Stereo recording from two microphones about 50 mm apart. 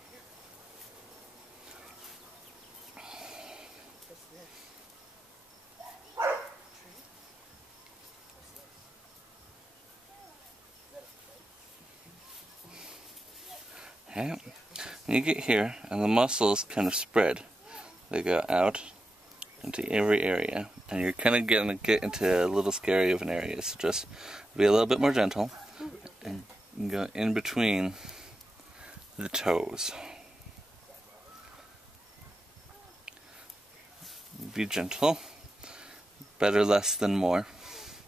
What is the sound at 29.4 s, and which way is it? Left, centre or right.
Speech, centre.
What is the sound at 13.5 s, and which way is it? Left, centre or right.
Speech, centre.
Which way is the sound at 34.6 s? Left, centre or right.
Centre.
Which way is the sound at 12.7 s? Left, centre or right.
Centre.